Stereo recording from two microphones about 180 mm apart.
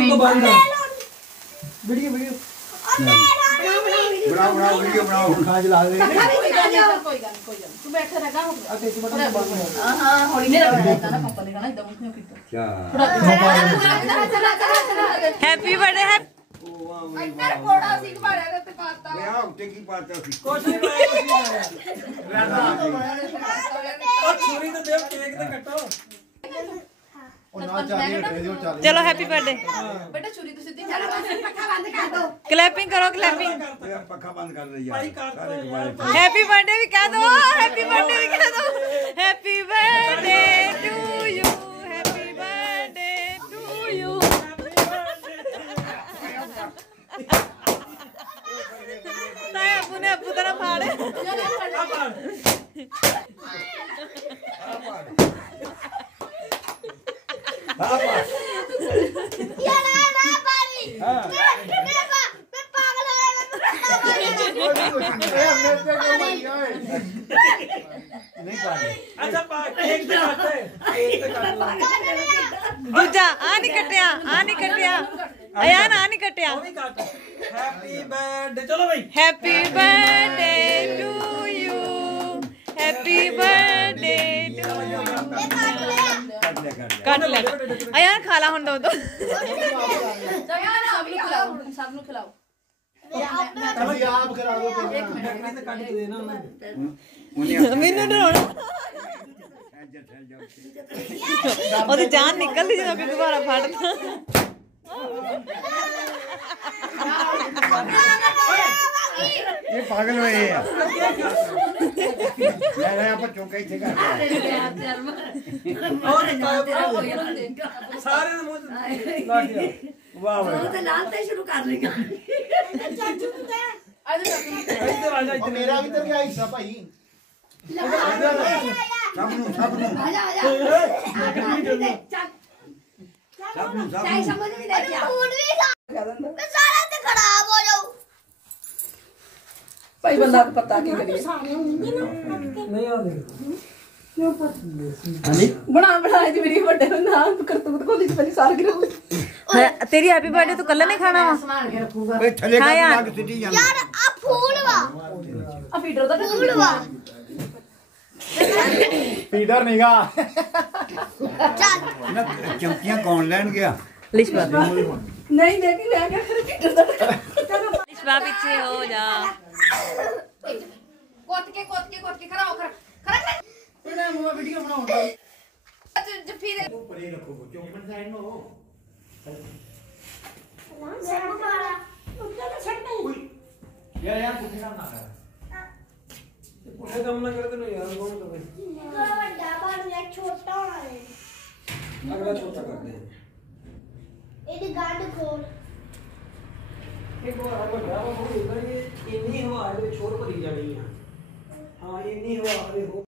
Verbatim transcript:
video video बनाओ बनाओ video बनाओ खा चला दे कोई गल कोई गल कोई गल तू बैठे रहेगा ओके तू बता हां हां होली मेरा बेटा ना कंपनी का ना एकदम क्यों कितो क्या चला चला चला हैप्पी बर्थडे है ओ वाह इधर कोड़ा सी मारे ते पाता मैं उठे की पाता सी कुछ नहीं मारा ओ छुरी तो दे केक तो कटो चलो हैप्पी बर्थडे बेटा छुरी तो सीधी चलो पक्का बंद कर दो क्लैपिंग करो क्लैपिंग पक्का बंद कर रही है हैप्पी बर्थडे भी कह दो हैप्पी बर्थडे भी कह दो happy birthday to you happy birthday to you ताया अपने अब्बू तरह फाड़े apa ya na na pari ha me me pagal ho gaya नहीं पानी अच्छा पा एक से काट है एक से काट ला दूजा आ नहीं कटिया आ नहीं कटिया आया ना आ नहीं कटिया वो भी काट हैप्पी बर्थडे चलो भाई happy birthday to you happy birthday to you काट ले आया खाला हुन दो दो जाया ना अभी खिलाओ सब नु खिलाओ अभी आप खिला दो एक मिनट से काट के देना मैं मैनू डराना ओदी जान निकल दी जदों कि दोबारा फड़दा ये पागल हुए है यार आप चौका ही थे कर और सारे मुंह ला दिया वाह वाह तो लालते शुरू कर लेगा चाचू तू दे इधर आ जा मेरा इधर क्या हिस्सा भाई सब नु सब नु आ जा आ जा चल सब नु सब चाय समझ में दे क्या मैं सारा ते खराब हो जाऊं भाई बंदा को पता की करिए नहीं आ दे क्यों पता बना बना दी वीडियो बड़े ना करतूत को दी पहले साल गिरो तेरी हैप्पी बर्थडे तू कल नहीं खाना वा सामान के रखूंगा भाई थले का लाग सिटी जाना यार आ फूल वा आ फीडर तो फूल वा फीडर नहींगा चल ना चमकियां कौन लेन गया लिशबा नहीं देखी ले गया फीडर तो लिशबा पीछे हो जा कोट के कोट के कोट के खड़ा हो खड़ा खड़ा तेरा मुंह वीडियो बनाऊंगा अच्छा फिर ऊपर ही रखो चौपन साइड में हो सलाम से मारा उधर तो छट नहीं यार यार कुछ काम ना कर कुछ काम ना कर दे ना यार कौन तो भाई बड़ा बड़ा या छोटा है अगला छोटा कर दे ये गार्ड खोल एक बार अब ड्रामा हो इधर ये इन्हीं हवा है छोड़ पर ही जानी है हां इन्हीं हवा है हो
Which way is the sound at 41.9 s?
Centre (ahead or behind).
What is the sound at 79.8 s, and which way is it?
A woman's voice, centre (ahead or behind).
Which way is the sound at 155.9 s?
10° left (ahead or behind).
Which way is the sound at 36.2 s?
5° left (ahead or behind).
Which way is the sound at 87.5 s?
5° right (ahead or behind).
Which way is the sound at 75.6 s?
Centre (ahead or behind).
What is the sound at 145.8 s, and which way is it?
A woman's voice, 20° left (ahead or behind).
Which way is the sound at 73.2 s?
5° left (ahead or behind).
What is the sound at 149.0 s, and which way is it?
A woman's voice, centre (ahead or behind).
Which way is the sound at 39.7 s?
5° left (ahead or behind).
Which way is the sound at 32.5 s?
Centre (ahead or behind).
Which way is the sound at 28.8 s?
5° right (ahead or behind).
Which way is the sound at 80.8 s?
5° right (ahead or behind).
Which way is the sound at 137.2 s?
15° left (ahead or behind).